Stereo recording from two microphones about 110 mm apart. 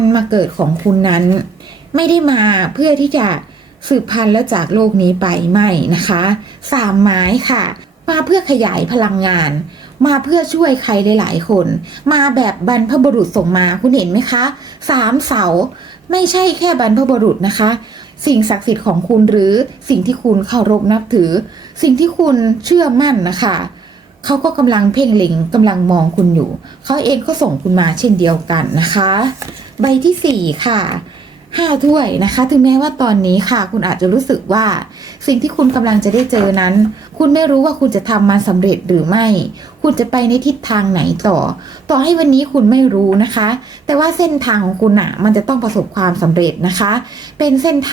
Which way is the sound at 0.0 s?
40° right (ahead or behind).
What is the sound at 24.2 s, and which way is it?
A woman's voice, 40° right (ahead or behind).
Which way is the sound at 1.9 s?
40° right (ahead or behind).